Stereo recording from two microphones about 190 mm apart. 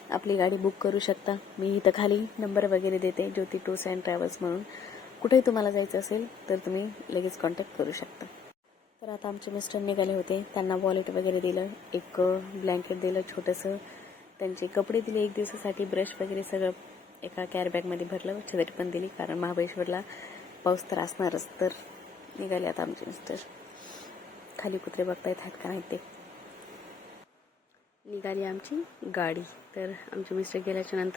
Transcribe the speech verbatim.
आपली गाडी बुक करू शकता. मी इथं खाली नंबर वगैरे देते, ज्योती टूर्स अँड ट्रॅव्हल्स म्हणून. कुठेही तुम्हाला जायचं असेल तर तुम्ही लगेच कॉन्टॅक्ट करू शकता. तर आता आमचे मिस्टर निघाले होते, त्यांना वॉलेट वगैरे दिलं, एक ब्लँकेट दिलं छोटंसं, त्यांचे कपडे दिले एक दिवसासाठी, ब्रश वगैरे सगळं एका कॅरीबॅगमध्ये भरलं, छत्री पण दिली कारण महाबळेश्वरला पाऊस तर असणारच. तर निघाले आता आमचे मिस्टर. खाली कुत्रे बघता येत आहेत का नाही ते. निघाली आमची गाडी. तर आमचे मिस्टर गेल्याच्या नंतर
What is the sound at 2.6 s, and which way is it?
Speech, 10° left (ahead or behind).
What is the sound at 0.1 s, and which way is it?
Speech, 20° left (ahead or behind).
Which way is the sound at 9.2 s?
25° left (ahead or behind).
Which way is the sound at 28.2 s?
10° left (ahead or behind).